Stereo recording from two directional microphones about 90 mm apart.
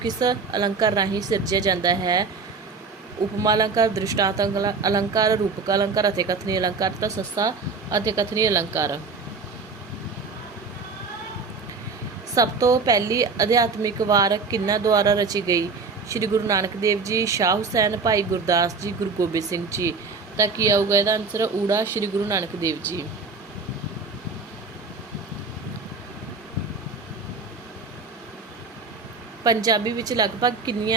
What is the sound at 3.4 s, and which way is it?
Speech, 45° right (ahead or behind).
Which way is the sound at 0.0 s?
50° right (ahead or behind).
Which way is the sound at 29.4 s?
45° right (ahead or behind).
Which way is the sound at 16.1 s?
35° right (ahead or behind).